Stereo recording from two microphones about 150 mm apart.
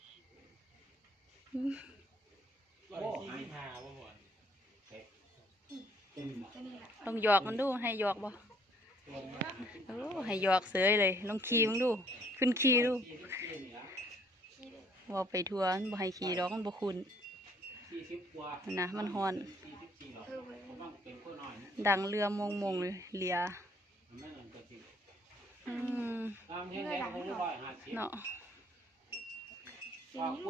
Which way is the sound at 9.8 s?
5° left (ahead or behind).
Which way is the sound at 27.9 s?
10° right (ahead or behind).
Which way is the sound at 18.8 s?
20° right (ahead or behind).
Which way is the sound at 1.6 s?
5° right (ahead or behind).